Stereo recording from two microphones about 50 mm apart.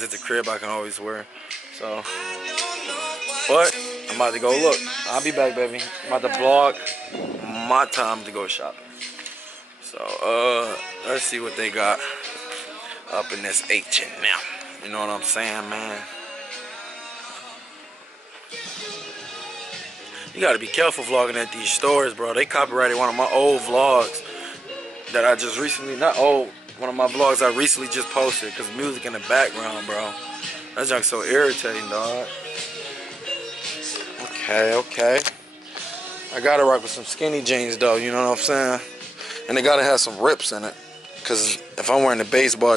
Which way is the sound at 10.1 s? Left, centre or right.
Centre.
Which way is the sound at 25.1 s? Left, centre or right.
Centre.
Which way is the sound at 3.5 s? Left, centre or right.
Centre.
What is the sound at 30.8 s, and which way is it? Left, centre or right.
Speech, centre.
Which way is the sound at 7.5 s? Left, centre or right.
Centre.